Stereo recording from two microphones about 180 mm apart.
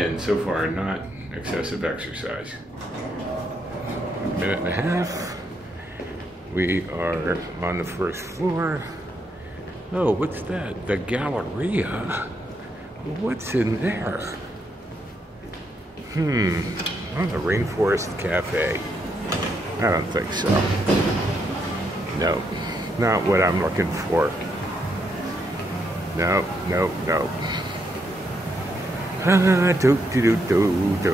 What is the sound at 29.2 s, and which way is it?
Speech, 15° right (ahead or behind).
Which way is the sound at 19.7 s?
15° right (ahead or behind).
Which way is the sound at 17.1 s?
10° right (ahead or behind).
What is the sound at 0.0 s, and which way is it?
Speech, 5° right (ahead or behind).